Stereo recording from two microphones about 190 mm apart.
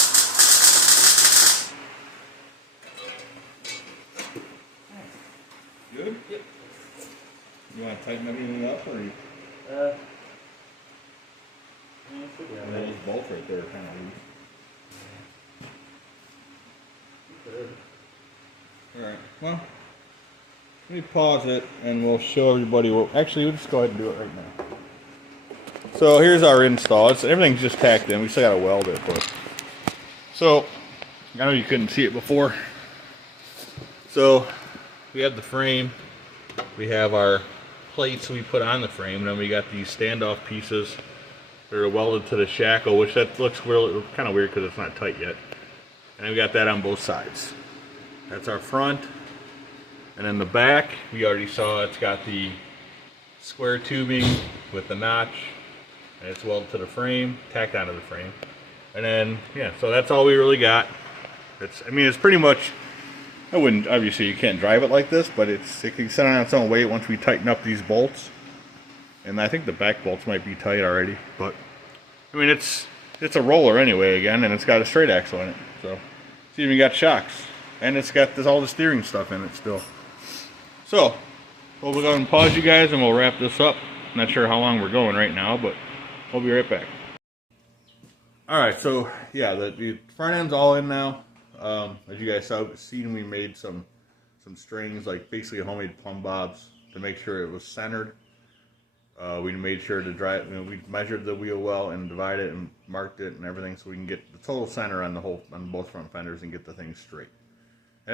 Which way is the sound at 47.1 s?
15° right (ahead or behind).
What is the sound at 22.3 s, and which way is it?
Speech, 40° left (ahead or behind).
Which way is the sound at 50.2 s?
15° right (ahead or behind).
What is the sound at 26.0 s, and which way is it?
Speech, 20° left (ahead or behind).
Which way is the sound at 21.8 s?
55° left (ahead or behind).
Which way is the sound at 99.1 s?
15° left (ahead or behind).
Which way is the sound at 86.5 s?
10° right (ahead or behind).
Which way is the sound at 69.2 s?
10° right (ahead or behind).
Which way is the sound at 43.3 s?
Centre (ahead or behind).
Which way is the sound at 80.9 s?
10° right (ahead or behind).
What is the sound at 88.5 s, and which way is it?
Speech, 10° left (ahead or behind).